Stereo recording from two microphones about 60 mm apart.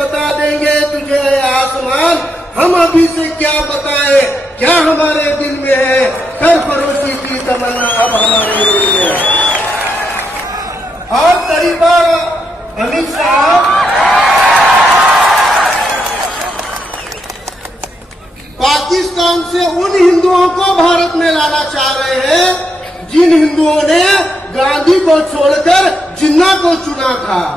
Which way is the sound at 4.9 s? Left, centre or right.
Left.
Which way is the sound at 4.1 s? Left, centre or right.
Centre.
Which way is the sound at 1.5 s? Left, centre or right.
Centre.